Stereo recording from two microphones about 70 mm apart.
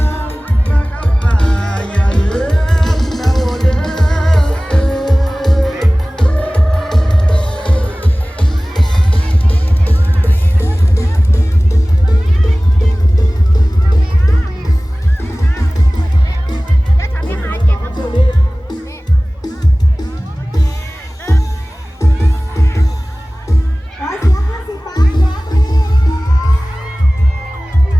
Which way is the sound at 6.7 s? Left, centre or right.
Centre.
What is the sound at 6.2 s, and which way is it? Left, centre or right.
Music, centre.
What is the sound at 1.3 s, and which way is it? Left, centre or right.
Music, centre.